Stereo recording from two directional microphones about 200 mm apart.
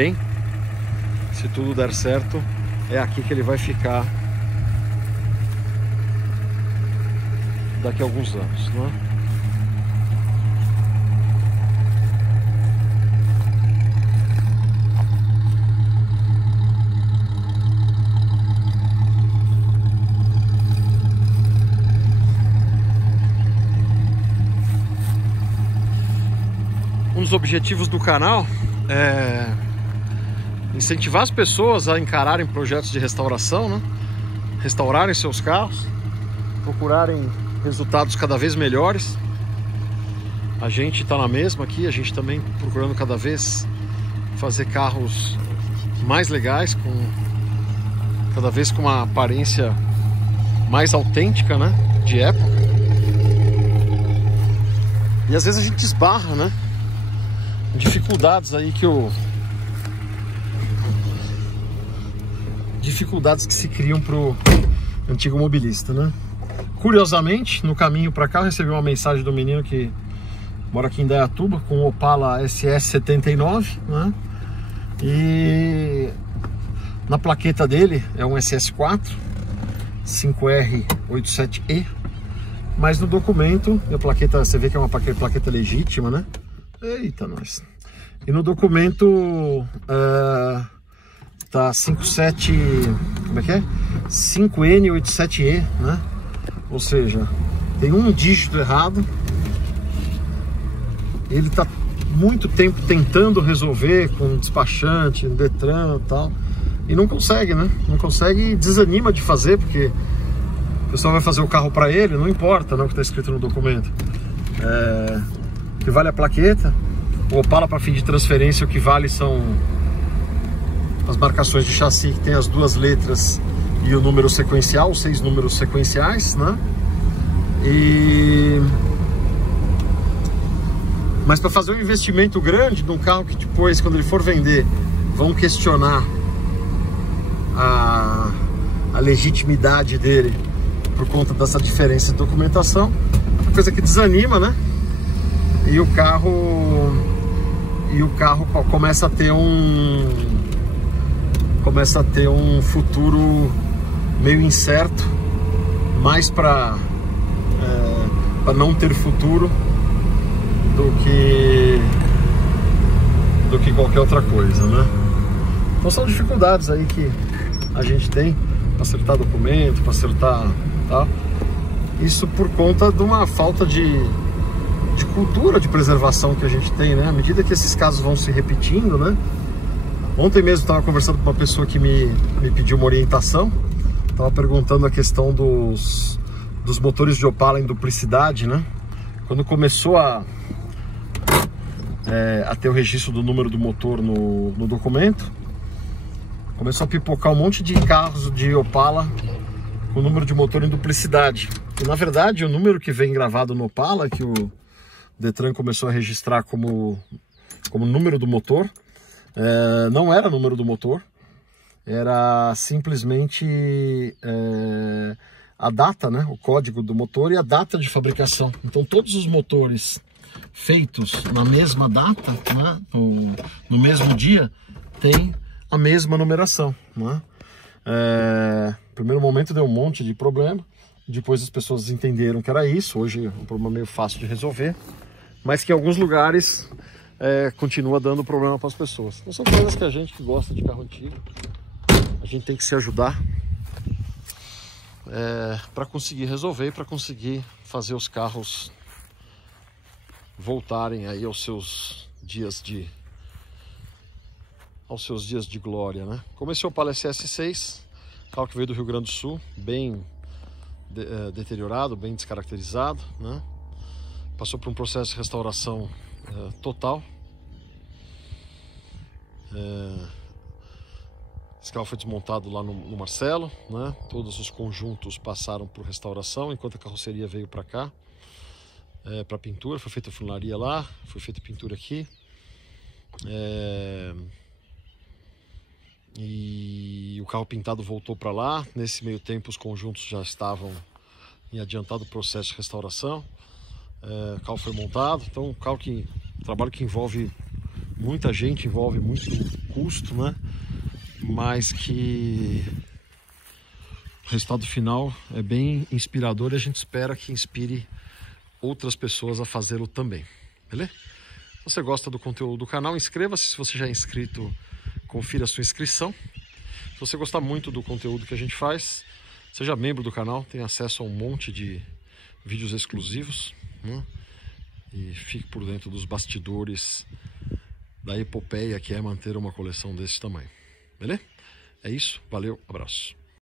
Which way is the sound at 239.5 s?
35° right (ahead or behind).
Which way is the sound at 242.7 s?
10° right (ahead or behind).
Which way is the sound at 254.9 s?
5° left (ahead or behind).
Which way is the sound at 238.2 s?
15° right (ahead or behind).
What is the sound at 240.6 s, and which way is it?
Speech, 35° right (ahead or behind).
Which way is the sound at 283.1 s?
Centre (ahead or behind).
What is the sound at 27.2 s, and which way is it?
Speech, 10° left (ahead or behind).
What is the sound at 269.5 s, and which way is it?
Speech, centre (ahead or behind).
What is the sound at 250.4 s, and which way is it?
Speech, centre (ahead or behind).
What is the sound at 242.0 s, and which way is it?
Door, 30° right (ahead or behind).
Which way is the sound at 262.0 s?
Centre (ahead or behind).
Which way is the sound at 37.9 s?
Centre (ahead or behind).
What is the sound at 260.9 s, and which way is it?
Speech, centre (ahead or behind).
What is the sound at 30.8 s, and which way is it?
Speech, 5° left (ahead or behind).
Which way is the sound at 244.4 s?
Centre (ahead or behind).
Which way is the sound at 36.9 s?
15° right (ahead or behind).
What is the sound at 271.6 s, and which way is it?
Speech, centre (ahead or behind).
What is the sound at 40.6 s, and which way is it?
Speech, 10° left (ahead or behind).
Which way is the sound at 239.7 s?
25° right (ahead or behind).